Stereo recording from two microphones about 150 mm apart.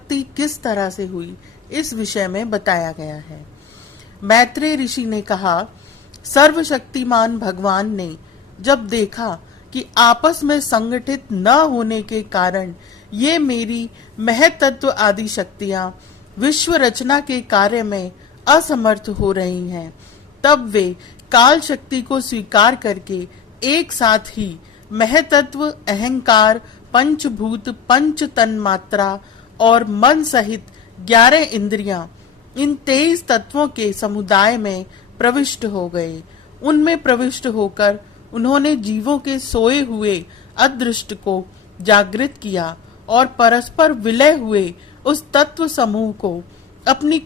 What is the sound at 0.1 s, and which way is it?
A woman's voice, 25° left (ahead or behind).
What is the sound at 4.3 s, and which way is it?
A woman's voice, 25° left (ahead or behind).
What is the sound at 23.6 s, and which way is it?
A woman's voice, 30° left (ahead or behind).